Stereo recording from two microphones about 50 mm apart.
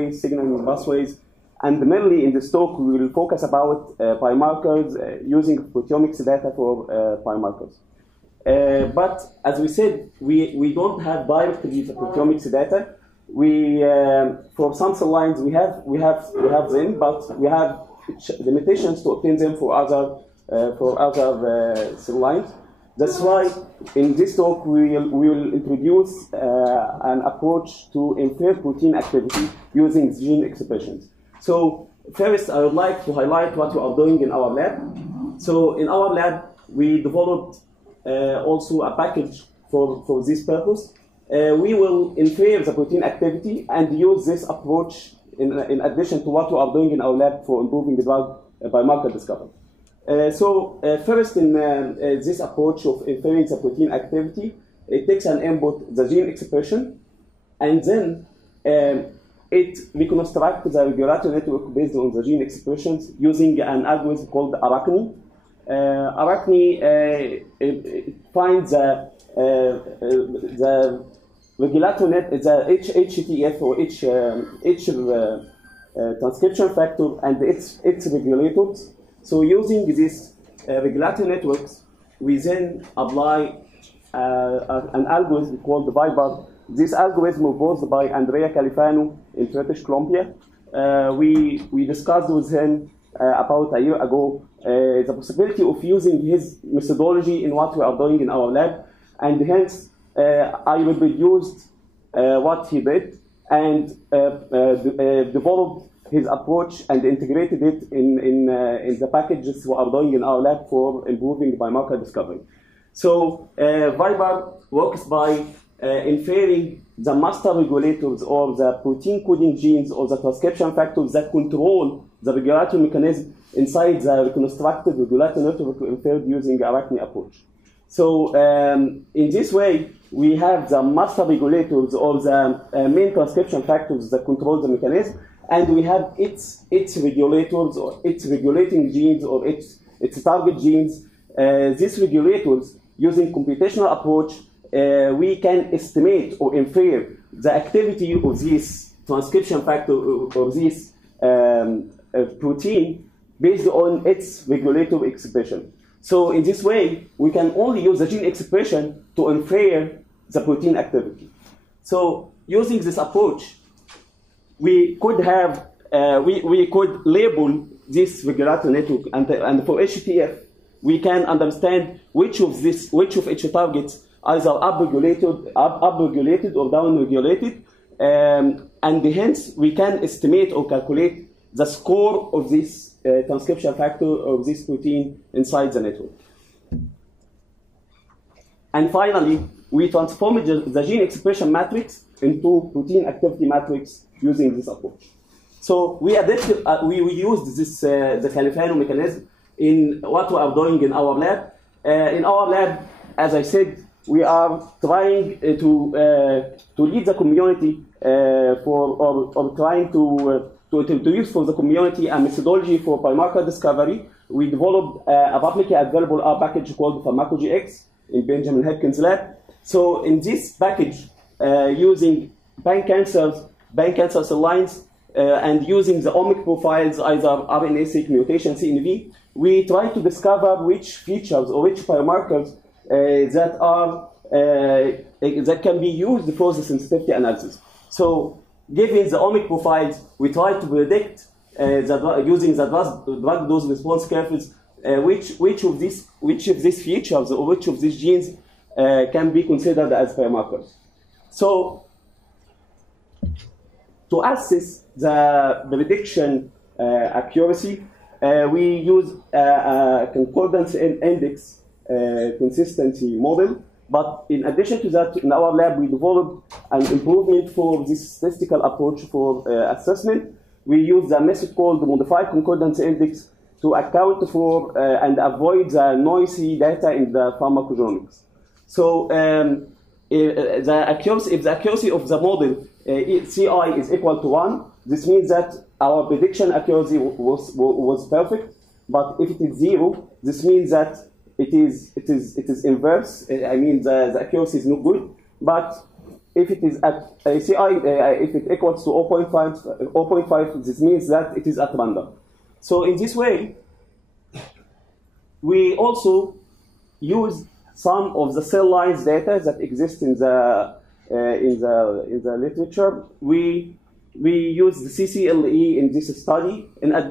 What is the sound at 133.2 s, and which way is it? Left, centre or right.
Speech, left.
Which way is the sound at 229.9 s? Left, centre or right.
Centre.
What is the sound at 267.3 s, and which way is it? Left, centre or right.
Speech, left.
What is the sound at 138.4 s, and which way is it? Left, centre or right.
Speech, centre.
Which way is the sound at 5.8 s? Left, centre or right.
Centre.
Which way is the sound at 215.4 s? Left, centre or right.
Left.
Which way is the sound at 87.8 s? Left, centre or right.
Right.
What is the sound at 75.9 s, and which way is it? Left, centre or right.
Speech, left.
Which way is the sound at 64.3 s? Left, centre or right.
Centre.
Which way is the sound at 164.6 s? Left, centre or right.
Left.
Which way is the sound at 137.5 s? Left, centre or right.
Left.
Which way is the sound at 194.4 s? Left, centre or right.
Left.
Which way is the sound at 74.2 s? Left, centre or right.
Centre.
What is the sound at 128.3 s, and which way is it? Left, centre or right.
Speech, left.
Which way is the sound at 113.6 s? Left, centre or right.
Left.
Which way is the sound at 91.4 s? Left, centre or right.
Left.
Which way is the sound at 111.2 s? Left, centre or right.
Left.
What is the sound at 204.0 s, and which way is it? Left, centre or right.
Speech, left.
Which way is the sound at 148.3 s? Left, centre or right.
Left.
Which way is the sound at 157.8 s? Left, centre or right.
Centre.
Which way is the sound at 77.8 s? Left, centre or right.
Centre.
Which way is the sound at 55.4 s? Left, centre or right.
Centre.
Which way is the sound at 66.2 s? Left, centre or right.
Left.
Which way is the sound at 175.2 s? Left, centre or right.
Centre.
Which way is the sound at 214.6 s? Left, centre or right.
Centre.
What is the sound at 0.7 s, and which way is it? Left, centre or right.
Speech, left.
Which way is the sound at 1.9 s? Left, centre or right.
Centre.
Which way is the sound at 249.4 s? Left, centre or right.
Left.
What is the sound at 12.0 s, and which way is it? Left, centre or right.
Speech, centre.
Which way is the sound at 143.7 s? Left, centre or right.
Left.